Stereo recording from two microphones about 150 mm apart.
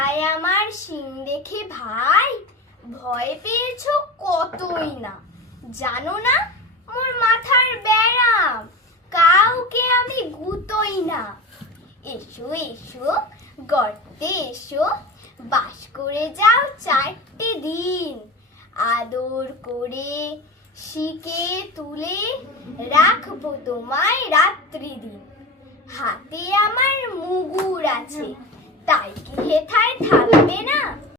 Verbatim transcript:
তাই আমার শিং দেখে ভাই ভয় পেয়েছো কতই না, জানো না মোর মাথার ব্যারাম, কাউকে আমি গুতোই না। এসো এসো গর্তে এসো, বাস করে যাও চারটে দিন, আদর করে শিকে তুলে রাখবো তোমায় রাত্রি দিন। হাতে আমার মুগুর আছে, তাই কি হেথায় থাকবে না?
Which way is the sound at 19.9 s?
20° left (ahead or behind).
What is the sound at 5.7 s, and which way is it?
A woman's voice, 15° left (ahead or behind).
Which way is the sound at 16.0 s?
20° left (ahead or behind).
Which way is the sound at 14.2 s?
20° left (ahead or behind).